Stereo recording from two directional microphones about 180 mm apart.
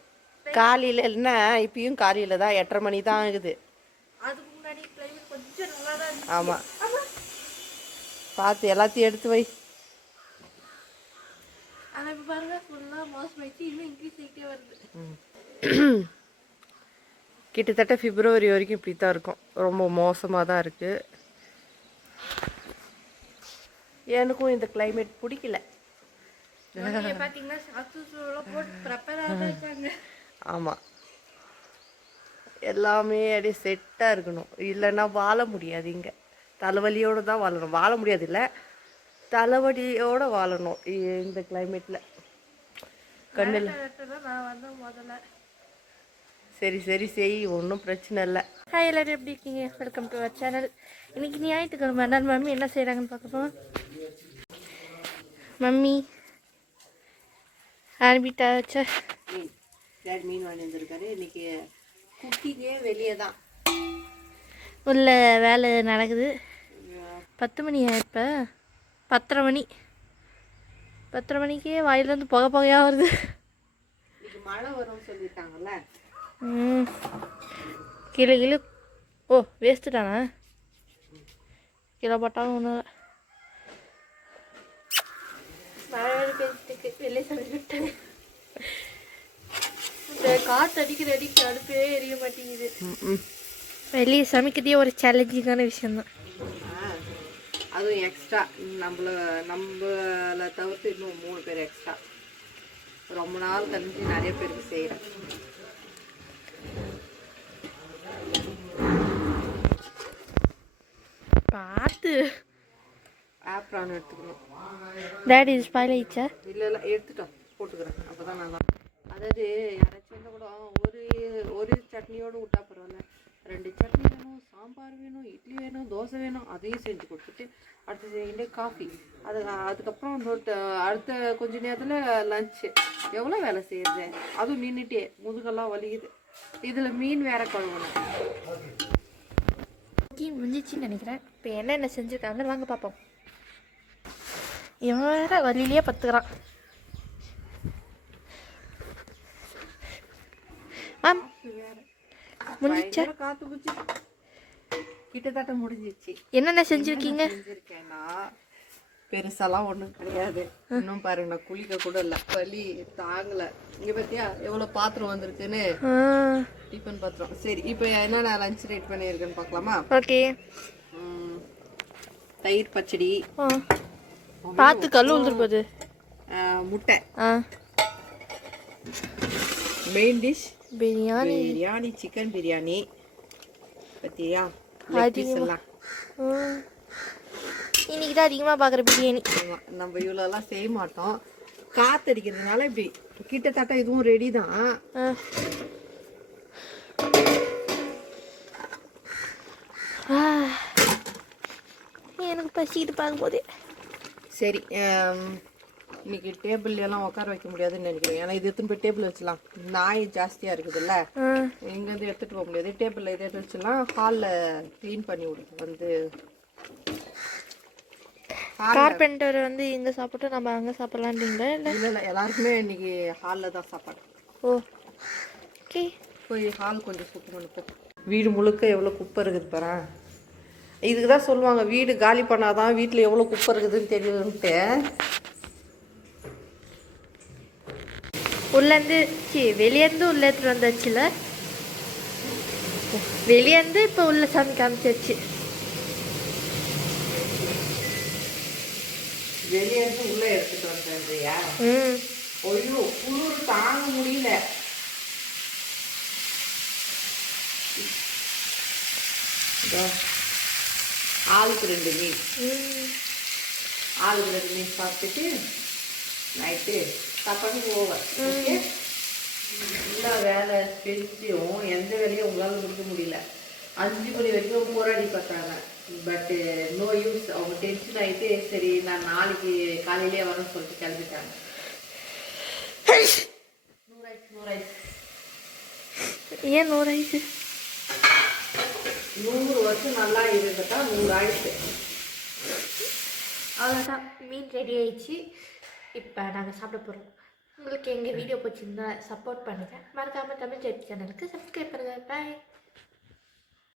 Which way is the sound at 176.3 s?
45° right (ahead or behind).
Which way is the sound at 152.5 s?
5° right (ahead or behind).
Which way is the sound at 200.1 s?
5° right (ahead or behind).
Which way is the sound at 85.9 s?
5° right (ahead or behind).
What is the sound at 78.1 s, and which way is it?
Speech, 10° right (ahead or behind).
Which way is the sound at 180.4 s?
Centre (ahead or behind).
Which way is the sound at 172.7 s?
40° right (ahead or behind).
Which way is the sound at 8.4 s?
10° right (ahead or behind).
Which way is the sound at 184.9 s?
Centre (ahead or behind).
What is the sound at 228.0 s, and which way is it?
A woman's voice, 15° right (ahead or behind).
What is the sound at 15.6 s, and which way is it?
Speech, 5° right (ahead or behind).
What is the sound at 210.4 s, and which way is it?
Speech, 20° right (ahead or behind).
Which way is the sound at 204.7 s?
45° right (ahead or behind).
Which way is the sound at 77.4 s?
Centre (ahead or behind).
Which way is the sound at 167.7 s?
35° right (ahead or behind).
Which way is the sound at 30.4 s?
5° left (ahead or behind).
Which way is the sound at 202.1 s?
10° right (ahead or behind).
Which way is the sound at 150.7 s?
Centre (ahead or behind).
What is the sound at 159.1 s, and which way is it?
Speech, 35° right (ahead or behind).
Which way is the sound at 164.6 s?
5° right (ahead or behind).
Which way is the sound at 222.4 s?
15° right (ahead or behind).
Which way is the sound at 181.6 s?
45° right (ahead or behind).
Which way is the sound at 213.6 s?
15° right (ahead or behind).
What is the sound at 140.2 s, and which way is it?
A woman's voice, centre (ahead or behind).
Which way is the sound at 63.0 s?
40° right (ahead or behind).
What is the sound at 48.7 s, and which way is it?
Speech, 5° right (ahead or behind).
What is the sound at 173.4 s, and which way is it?
Speech, centre (ahead or behind).